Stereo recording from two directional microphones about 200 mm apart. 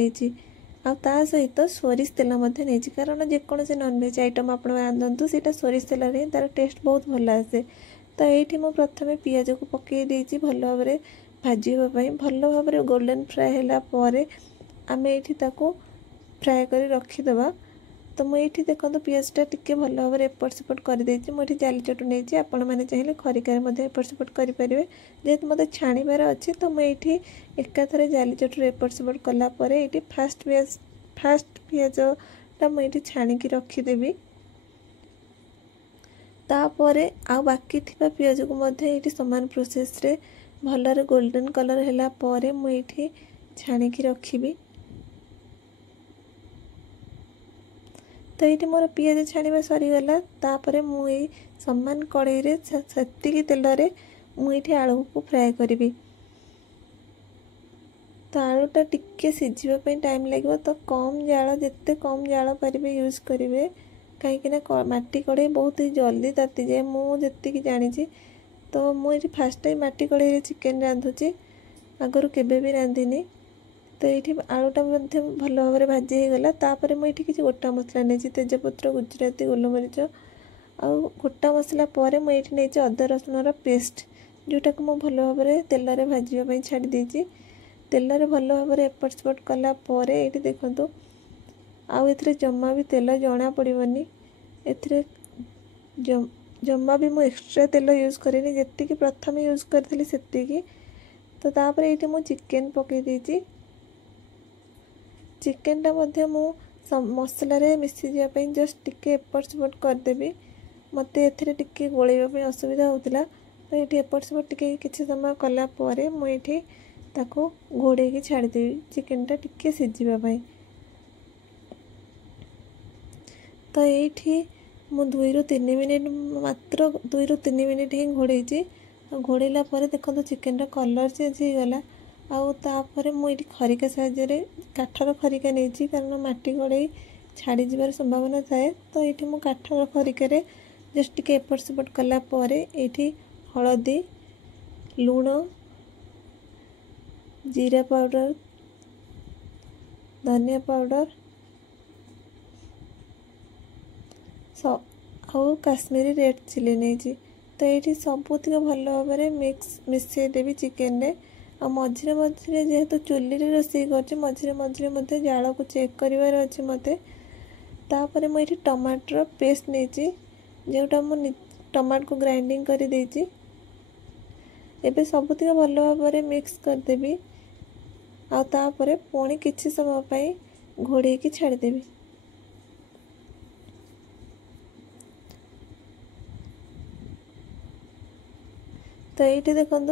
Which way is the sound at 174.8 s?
35° left (ahead or behind).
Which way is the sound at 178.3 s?
40° left (ahead or behind).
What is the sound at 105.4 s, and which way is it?
A woman's voice, 40° left (ahead or behind).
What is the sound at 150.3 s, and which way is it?
A woman's voice, 40° left (ahead or behind).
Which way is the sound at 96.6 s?
40° left (ahead or behind).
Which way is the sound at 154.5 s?
35° left (ahead or behind).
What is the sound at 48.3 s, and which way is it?
Speech, 40° left (ahead or behind).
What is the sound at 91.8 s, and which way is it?
Speech, 45° left (ahead or behind).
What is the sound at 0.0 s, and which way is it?
Speech, 45° left (ahead or behind).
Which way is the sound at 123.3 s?
45° left (ahead or behind).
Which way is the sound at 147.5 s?
40° left (ahead or behind).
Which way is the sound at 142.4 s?
40° left (ahead or behind).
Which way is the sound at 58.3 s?
40° left (ahead or behind).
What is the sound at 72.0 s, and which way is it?
A woman's voice, 40° left (ahead or behind).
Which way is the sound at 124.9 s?
35° left (ahead or behind).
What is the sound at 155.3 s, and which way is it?
A woman's voice, 40° left (ahead or behind).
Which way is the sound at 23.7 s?
45° left (ahead or behind).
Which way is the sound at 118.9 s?
40° left (ahead or behind).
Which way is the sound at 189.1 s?
40° left (ahead or behind).